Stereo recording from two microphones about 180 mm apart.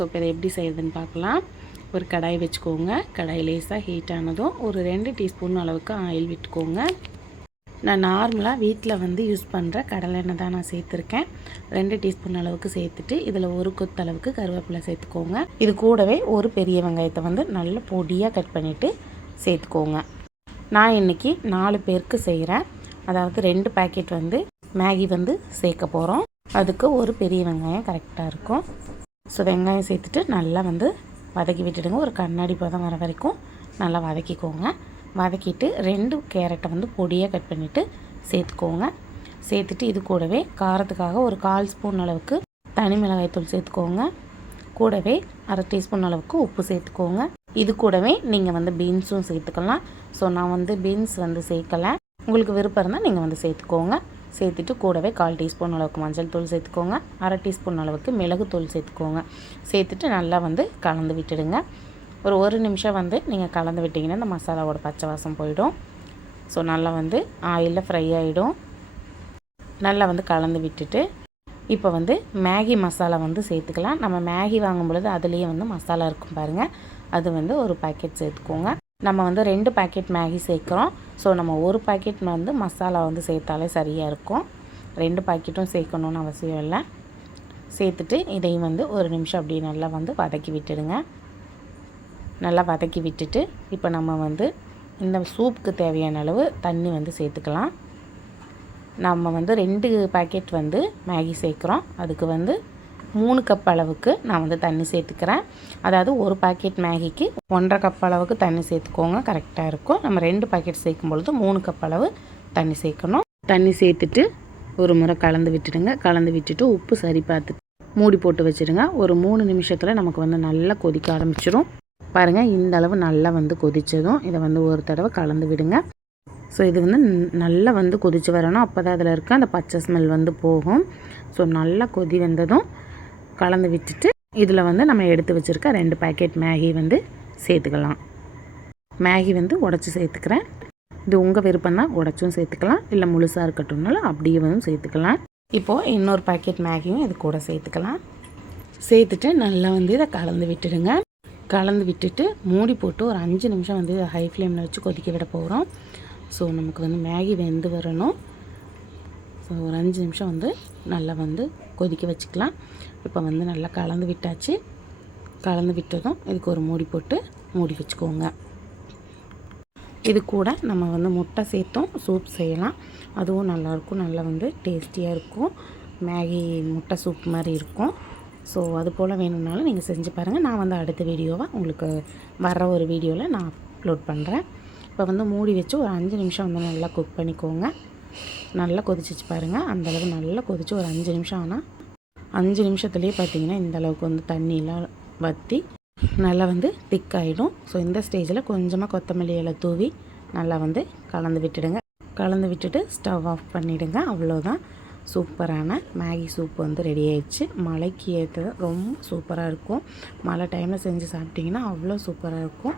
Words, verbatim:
இப்போ இதை எப்படி செய்யுதுன்னு பார்க்கலாம். ஒரு கடாய் வச்சுக்கோங்க. கடாய் லேசாக ஹீட் ஆனதும் ஒரு ரெண்டு டீஸ்பூன் அளவுக்கு ஆயில் விட்டுக்கோங்க. நான் நார்மலாக வீட்டில் வந்து யூஸ் பண்ணுற கடலெண்ணெய் தான் நான் சேர்த்துருக்கேன். ரெண்டு டீஸ்பூன் அளவுக்கு சேர்த்துட்டு இதில் ஒரு கொத்து அளவுக்கு கருவேப்பிலை சேர்த்துக்கோங்க. இது கூடவே ஒரு பெரிய வெங்காயத்தை வந்து நல்ல பொடியாக கட் பண்ணிவிட்டு சேர்த்துக்கோங்க. நான் இன்றைக்கி நாலு பேருக்கு செய்கிறேன். அதாவது ரெண்டு பேக்கெட் வந்து மேகி வந்து சேர்க்க போகிறோம். அதுக்கு ஒரு பெரிய வெங்காயம் கரெக்டாக இருக்கும். ஸோ வெங்காயம் சேர்த்துட்டு நல்லா வந்து வதக்கி விட்டுடுங்க. ஒரு கண்ணாடி பதம் வர வரைக்கும் நல்லா வதக்கிக்கோங்க. வதக்கிட்டு ரெண்டு கேரட்டை வந்து பொடியாக கட் பண்ணிவிட்டு சேர்த்துக்கோங்க. சேர்த்துட்டு இது கூடவே காரத்துக்காக ஒரு கால் ஸ்பூன் அளவுக்கு தனி மிளகாய்த்தூள் சேர்த்துக்கோங்க. கூடவே அரை டீஸ்பூன் அளவுக்கு உப்பு சேர்த்துக்கோங்க. இது கூடவே நீங்கள் வந்து பீன்ஸும் சேர்த்துக்கலாம். ஸோ நான் வந்து பீன்ஸ் வந்து சேர்க்கலை. உங்களுக்கு விருப்பம் இருந்தால் நீங்கள் வந்து சேர்த்துக்கோங்க. சேர்த்துட்டு கூடவே கால் டீஸ்பூன் அளவுக்கு மஞ்சள் தூள் சேர்த்துக்கோங்க. அரை டீஸ்பூன் அளவுக்கு மிளகுத்தூள் சேர்த்துக்கோங்க. சேர்த்துட்டு நல்லா வந்து கலந்து விட்டுடுங்க. ஒரு ஒரு நிமிஷம் வந்து நீங்கள் கலந்து விட்டிங்கன்னா இந்த மசாலாவோட பச்சை வாசம் போயிடும். ஸோ நல்லா வந்து ஆயிலில் ஃப்ரை ஆகிடும். நல்லா வந்து கலந்து விட்டுட்டு இப்போ வந்து மேகி மசாலா வந்து சேர்த்துக்கலாம். நம்ம மேகி வாங்கும் பொழுது அதுலேயே வந்து மசாலா இருக்கும் பாருங்கள். அது வந்து ஒரு பாக்கெட் சேர்த்துக்கோங்க. நம்ம வந்து ரெண்டு பாக்கெட் மேகி சேர்க்குறோம். ஸோ நம்ம ஒரு பாக்கெட் வந்து மசாலா வந்து சேர்த்தாலே சரியாக இருக்கும். ரெண்டு பாக்கெட்டும் சேர்க்கணுன்னு அவசியம் இல்லை. சேர்த்துட்டு இதையும் வந்து ஒரு நிமிஷம் அப்படியே நல்லா வந்து வதக்கி விட்டுடுங்க. நல்லா வதக்கி விட்டுட்டு இப்போ நம்ம வந்து இந்த சூப்புக்கு தேவையான அளவு தண்ணி வந்து சேர்த்துக்கலாம். நம்ம வந்து ரெண்டு பாக்கெட் வந்து மேகி சேர்க்குறோம். அதுக்கு வந்து மூணு கப் அளவுக்கு நான் வந்து தண்ணி சேர்த்துக்கிறேன். அதாவது ஒரு பாக்கெட் மேகிக்கு ஒன்றரை கப் அளவுக்கு தண்ணி சேர்த்துக்கோங்க. கரெக்டாக இருக்கும். நம்ம ரெண்டு பாக்கெட் சேர்க்கும் பொழுது மூணு கப் அளவு தண்ணி சேர்க்கணும். தண்ணி சேர்த்துட்டு ஒரு முறை கலந்து விட்டுடுங்க. கலந்து விட்டுட்டு உப்பு சரி பார்த்து மூடி போட்டு வச்சுடுங்க. ஒரு மூணு நிமிஷத்தில் நமக்கு வந்து நல்லா கொதிக்க ஆரம்பிச்சிடும். பாருங்கள், இந்த அளவு நல்லா வந்து கொதித்ததும் இதை வந்து ஒரு தடவை கலந்து விடுங்க. ஸோ இது வந்து நல்லா வந்து கொதித்து வரணும். அப்போ தான் அதில் இருக்க அந்த பச்சை ஸ்மெல் வந்து போகும். ஸோ நல்லா கொதி வந்ததும் கலந்து விட்டுட்டு இதில் வந்து நம்ம எடுத்து வச்சுருக்க ரெண்டு பேக்கெட் மேகி வந்து சேர்த்துக்கலாம். மேகி வந்து உடச்சி சேர்த்துக்கிறேன். இது உங்கள் விருப்பம்னா உடச்சும் சேர்த்துக்கலாம், இல்லை முழுசாக இருக்கட்டும்னாலும் அப்படியே வந்து சேர்த்துக்கலாம். இப்போது இன்னொரு பேக்கெட் மேகியும் இது கூட சேர்த்துக்கலாம். சேர்த்துட்டு நல்லா வந்து இதை கலந்து விட்டுடுங்க. கலந்து விட்டுட்டு மூடி போட்டு ஒரு அஞ்சு நிமிஷம் வந்து ஹை ஃப்ளேமில் வச்சு கொதிக்க விட போகிறோம். ஸோ நமக்கு வந்து மேகி வெந்து வரணும். ஸோ ஒரு அஞ்சு நிமிஷம் வந்து நல்லா வந்து கொதிக்க வச்சுக்கலாம். இப்போ வந்து நல்லா கலந்து விட்டாச்சு. கலந்து விட்டதும் இதுக்கு ஒரு மூடி போட்டு மூடி வச்சுக்கோங்க. இது கூட நம்ம வந்து முட்டை சேர்த்தும் சூப் செய்யலாம். அதுவும் நல்லாயிருக்கும். நல்லா வந்து டேஸ்டியாக இருக்கும். மேகி முட்டை சூப் மாதிரி இருக்கும். ஸோ அது போல் வேணும்னாலும் நீங்கள் செஞ்சு பாருங்கள். நான் வந்து அடுத்த வீடியோவை உங்களுக்கு வர்ற ஒரு வீடியோவில் நான் அப்லோட் பண்ணுறேன். இப்போ வந்து மூடி வச்சு ஒரு அஞ்சு நிமிஷம் வந்து நல்லா குக் பண்ணிக்கோங்க. நல்லா கொதிச்சிச்சு பாருங்கள். அந்தளவு நல்லா கொதிச்சு ஒரு அஞ்சு நிமிஷம் ஆனால் அஞ்சு நிமிஷத்துலேயே பார்த்தீங்கன்னா இந்தளவுக்கு வந்து தண்ணியெலாம் வற்றி நல்லா வந்து திக்காகிடும். ஸோ இந்த ஸ்டேஜில் கொஞ்சமாக கொத்தமல்லி இலை தூவி நல்லா வந்து கலந்து விட்டுடுங்க. கலந்து விட்டுட்டு ஸ்டவ் ஆஃப் பண்ணிவிடுங்க. அவ்வளோதான், சூப்பரான மேகி சூப் வந்து ரெடி ஆயிடுச்சு. மழைக்கு ஏற்ற ரொம்ப சூப்பராக இருக்கும். மழை டைமில் செஞ்சு சாப்பிட்டிங்கன்னா அவ்வளோ சூப்பராக இருக்கும்.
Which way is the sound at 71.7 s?
10° right (ahead or behind).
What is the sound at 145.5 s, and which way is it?
Speech, 10° right (ahead or behind).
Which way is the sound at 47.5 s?
10° right (ahead or behind).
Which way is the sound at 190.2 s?
10° right (ahead or behind).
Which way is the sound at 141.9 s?
5° left (ahead or behind).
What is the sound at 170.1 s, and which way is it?
Speech, 10° right (ahead or behind).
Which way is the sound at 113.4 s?
10° left (ahead or behind).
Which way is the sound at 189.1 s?
5° right (ahead or behind).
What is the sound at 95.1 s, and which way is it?
A woman's voice, 5° right (ahead or behind).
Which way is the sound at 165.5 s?
15° right (ahead or behind).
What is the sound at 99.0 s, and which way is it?
A woman's voice, 5° right (ahead or behind).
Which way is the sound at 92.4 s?
10° right (ahead or behind).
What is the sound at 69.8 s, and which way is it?
Speech, 10° right (ahead or behind).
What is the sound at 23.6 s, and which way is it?
A woman's voice, 10° right (ahead or behind).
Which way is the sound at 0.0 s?
10° right (ahead or behind).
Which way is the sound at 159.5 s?
15° right (ahead or behind).